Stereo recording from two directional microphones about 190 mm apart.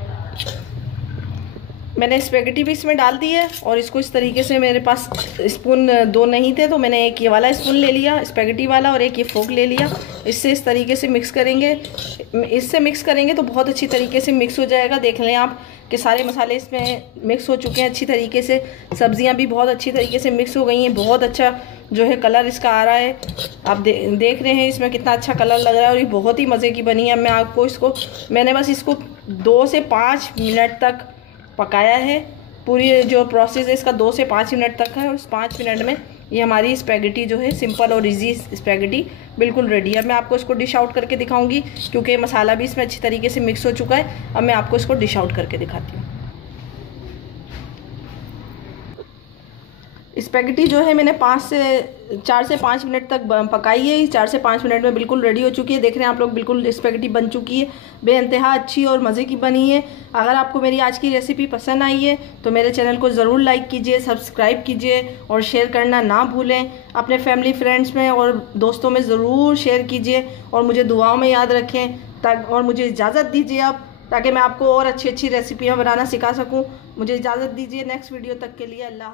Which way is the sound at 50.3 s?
40° left (ahead or behind).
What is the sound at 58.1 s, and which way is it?
A woman's voice, 40° left (ahead or behind).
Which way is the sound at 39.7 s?
50° left (ahead or behind).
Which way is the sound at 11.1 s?
45° left (ahead or behind).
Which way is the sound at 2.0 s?
55° left (ahead or behind).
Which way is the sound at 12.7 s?
45° left (ahead or behind).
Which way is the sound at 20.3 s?
45° left (ahead or behind).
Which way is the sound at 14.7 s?
40° left (ahead or behind).